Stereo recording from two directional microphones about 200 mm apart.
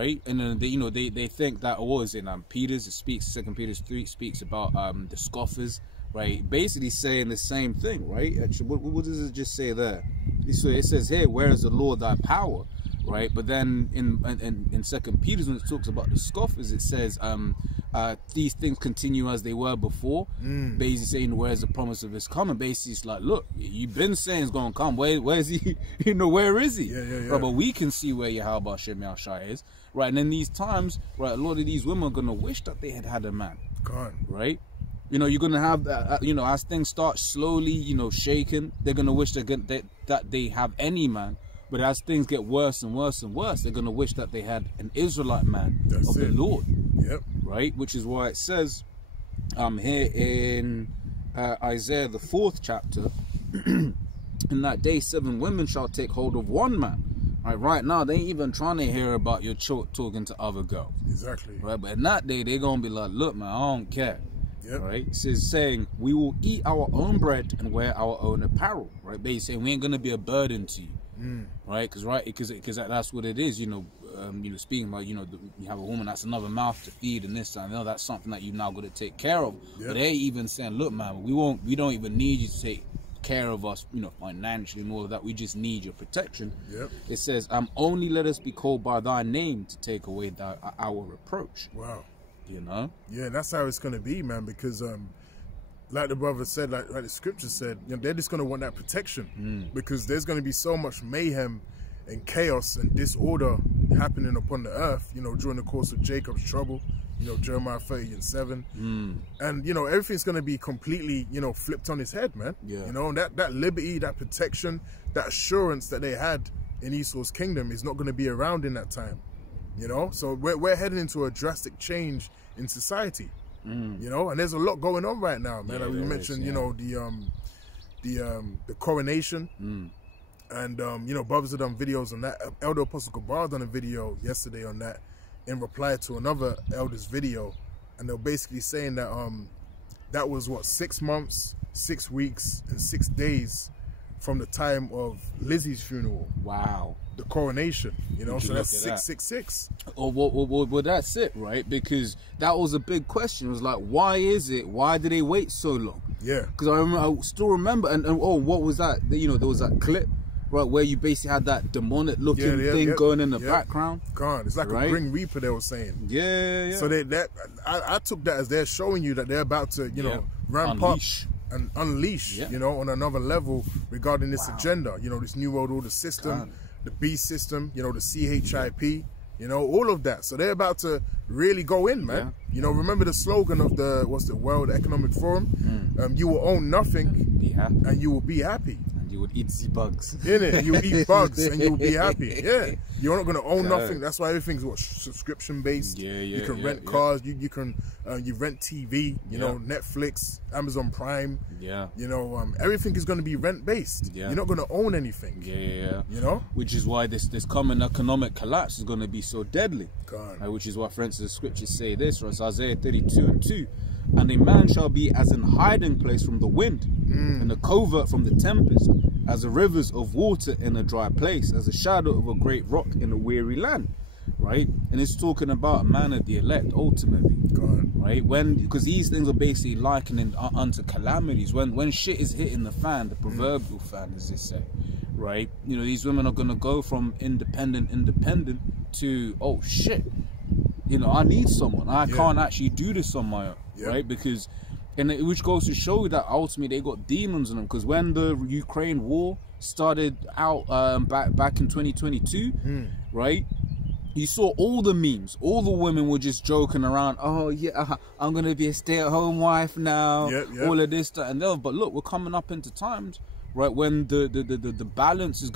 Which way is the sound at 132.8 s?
10° left (ahead or behind).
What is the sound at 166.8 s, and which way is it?
Speech, 15° left (ahead or behind).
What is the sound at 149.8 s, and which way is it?
Speech, 25° right (ahead or behind).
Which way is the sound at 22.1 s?
25° right (ahead or behind).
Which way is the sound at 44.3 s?
25° right (ahead or behind).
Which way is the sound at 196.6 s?
15° left (ahead or behind).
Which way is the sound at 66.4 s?
25° right (ahead or behind).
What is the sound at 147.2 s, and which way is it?
Speech, 10° left (ahead or behind).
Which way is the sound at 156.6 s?
20° right (ahead or behind).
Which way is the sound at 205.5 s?
25° right (ahead or behind).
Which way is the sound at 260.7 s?
25° right (ahead or behind).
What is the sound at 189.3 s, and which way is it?
Speech, 20° right (ahead or behind).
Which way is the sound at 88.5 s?
25° right (ahead or behind).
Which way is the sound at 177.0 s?
15° left (ahead or behind).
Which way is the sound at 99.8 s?
10° left (ahead or behind).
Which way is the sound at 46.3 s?
25° right (ahead or behind).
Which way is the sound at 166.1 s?
25° right (ahead or behind).